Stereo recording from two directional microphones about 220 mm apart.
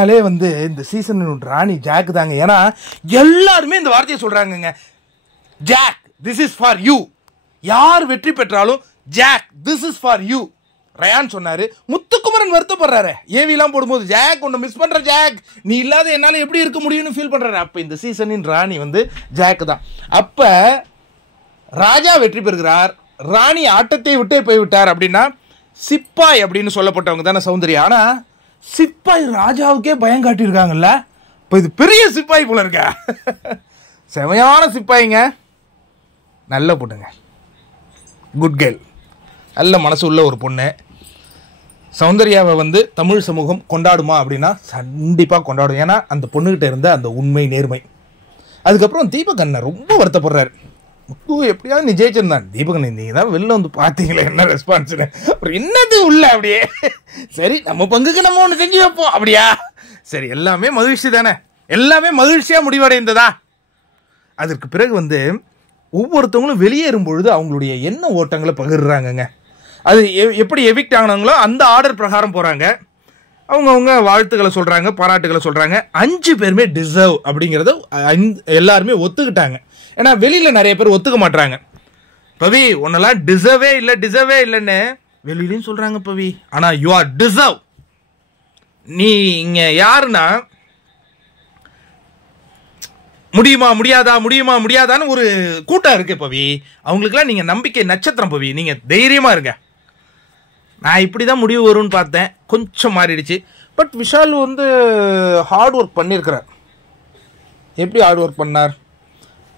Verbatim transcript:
வந்து இந்த சீசன் ராணி ஜாக் தாங்க. ஏன்னா எல்லாருமே இந்த வார்த்தையை சொல்றாங்க, jack this is for you. யார் வெற்றி பெற்றாலும் jack this is for you. Rayon சொன்னாரு, முத்துக்குமரன் வருத்தப்படுறாரு ஏவிலாம் போடும்போது, ஜாக் உன்னை மிஸ் பண்ற ஜாக், நீ இல்லாத என்னால எப்படி இருக்க முடியும்னு ஃபீல் பண்றாரு. அப்ப இந்த சீசனின் ராணி வந்து ஜாக் தான். அப்ப ராஜா வெற்றி பெறுகிறார், ராணி ஆட்டத்தை விட்டே போய்விட்டார் அப்படின்னா சிப்பாய் அப்படின்னு சொல்லப்பட்டவங்க தானே சௌந்தர்யா. ஆனா சிப்பாய் ராஜாவுக்கே பயம் காட்டியிருக்காங்கல்ல, இப்போ இது பெரிய சிப்பாய் போல இருக்க, செமையான சிப்பாய்ங்க. நல்ல பொண்ணுங்க, குட் கேர்ள், நல்ல மனசு உள்ள ஒரு பொண்ணு. சௌந்தர்யாவை வந்து தமிழ் சமூகம் கொண்டாடுமா அப்படின்னா கண்டிப்பாக கொண்டாடும். ஏன்னா அந்த பொண்ணுகிட்ட இருந்த அந்த உண்மை நேர்மை. அதுக்கப்புறம் தீபக் அண்ணன் ரொம்ப வருத்தப்படுறாரு, முத்து எப்படியாவது நீ ஜெயிச்சிருந்தான். தீபக் அண்ணன் நீங்கள் தான் வெளில வந்து பார்த்தீங்களே என்ன ரெஸ்பான்ஸ்னு, ஒரு என்னது உள்ள அப்படியே. சரி நம்ம பங்குக்கு நம்ம ஒன்று செஞ்சு வைப்போம் அப்படியா. சரி எல்லாமே மகிழ்ச்சி தானே, எல்லாமே மகிழ்ச்சியாக முடிவடைந்ததா. அதற்கு பிறகு வந்து ஒவ்வொருத்தவங்களும் வெளியேறும் பொழுது அவங்களுடைய எண்ண ஓட்டங்களை பகிர்றாங்கங்க. அது எப்படி எவிக்ட் ஆனாங்களோ அந்த ஆர்டர் பிரகாரம் போகிறாங்க. அவங்கவுங்க வாழ்த்துக்களை சொல்கிறாங்க, பாராட்டுகளை சொல்கிறாங்க. அஞ்சு பேருமே டிசர்வ் அப்படிங்கிறத எல்லாருமே ஒத்துக்கிட்டாங்க. ஏன்னா வெளியில் நிறைய பேர் ஒத்துக்க மாட்டாங்க. பவி உன்னெல்லாம் டிசர்வே இல்லை டிசர்வே இல்லைன்னு வெளியிலையும் சொல்கிறாங்க பவி, ஆனால் யூ ஆர் டிசர்வ். நீ இங்கே யாருன்னா முடியுமா முடியாதா முடியுமா முடியாதான்னு ஒரு கூட்டம் இருக்கு பவி, அவங்களுக்குலாம் நீங்கள் நம்பிக்கை நட்சத்திரம் பவி, நீங்கள் தைரியமாக இருங்க. நான் இப்படி தான் முடிவு வரும்னு பார்த்தேன், கொஞ்சம் மாறிடுச்சு. பட் விஷால் வந்து ஹார்ட் ஒர்க் பண்ணியிருக்கிறார். எப்படி ஹார்ட் ஒர்க் பண்ணார்?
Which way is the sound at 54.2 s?
30° right (ahead or behind).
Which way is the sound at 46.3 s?
15° right (ahead or behind).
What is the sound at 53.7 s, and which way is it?
Speech, 30° right (ahead or behind).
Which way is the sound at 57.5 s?
35° right (ahead or behind).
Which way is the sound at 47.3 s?
15° right (ahead or behind).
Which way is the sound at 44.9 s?
20° right (ahead or behind).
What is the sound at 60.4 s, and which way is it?
Speech, 20° left (ahead or behind).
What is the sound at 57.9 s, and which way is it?
Speech, 15° right (ahead or behind).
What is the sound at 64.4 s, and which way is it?
Speech, centre (ahead or behind).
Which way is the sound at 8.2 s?
5° right (ahead or behind).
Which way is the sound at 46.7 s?
30° right (ahead or behind).